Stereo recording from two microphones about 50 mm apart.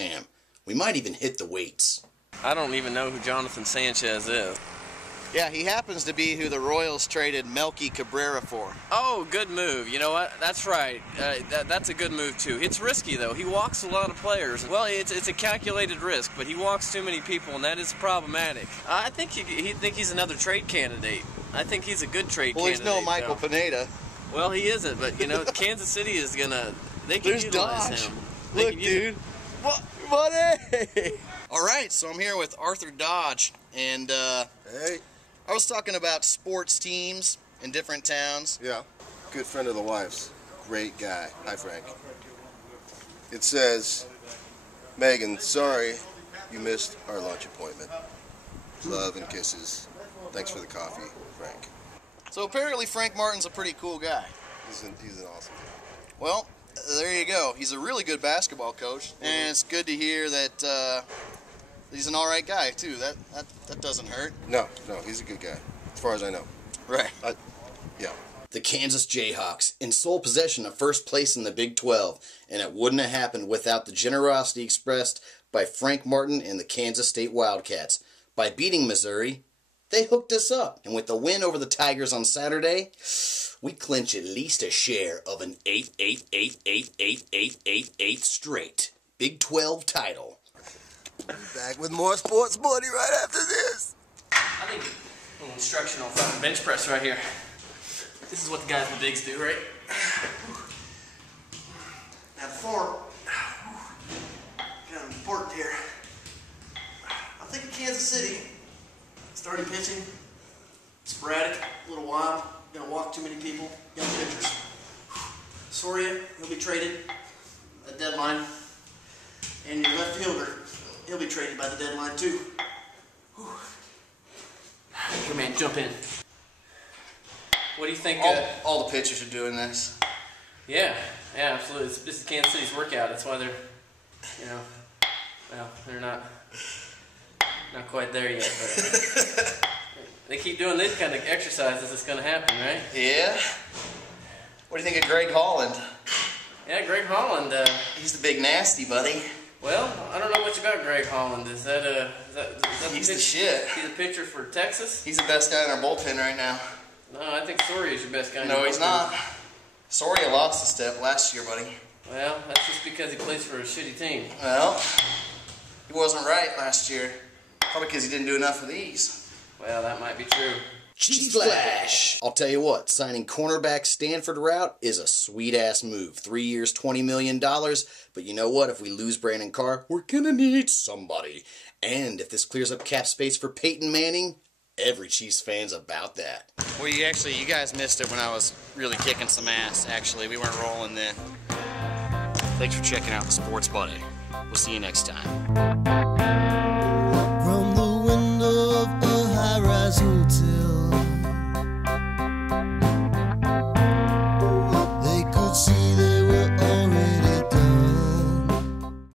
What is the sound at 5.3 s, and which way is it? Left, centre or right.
Speech, centre.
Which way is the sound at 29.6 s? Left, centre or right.
Left.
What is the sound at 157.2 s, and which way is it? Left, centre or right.
A man's voice, right.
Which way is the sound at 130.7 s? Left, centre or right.
Right.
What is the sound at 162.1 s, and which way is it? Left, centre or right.
A man's voice, right.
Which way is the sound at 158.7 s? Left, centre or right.
Centre.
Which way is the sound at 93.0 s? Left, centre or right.
Centre.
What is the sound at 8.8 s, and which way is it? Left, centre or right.
Speech, centre.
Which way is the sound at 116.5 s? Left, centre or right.
Centre.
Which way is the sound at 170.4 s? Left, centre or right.
Centre.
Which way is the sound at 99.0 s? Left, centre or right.
Centre.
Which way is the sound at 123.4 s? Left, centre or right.
Centre.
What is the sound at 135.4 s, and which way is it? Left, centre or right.
Speech, centre.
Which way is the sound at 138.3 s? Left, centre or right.
Centre.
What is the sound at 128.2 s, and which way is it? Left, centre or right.
Speech, centre.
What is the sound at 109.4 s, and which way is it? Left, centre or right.
Speech, centre.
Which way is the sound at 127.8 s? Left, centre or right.
Right.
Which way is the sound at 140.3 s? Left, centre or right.
Right.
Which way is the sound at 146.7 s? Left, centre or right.
Right.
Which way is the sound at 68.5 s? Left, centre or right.
Centre.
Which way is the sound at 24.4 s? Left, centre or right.
Centre.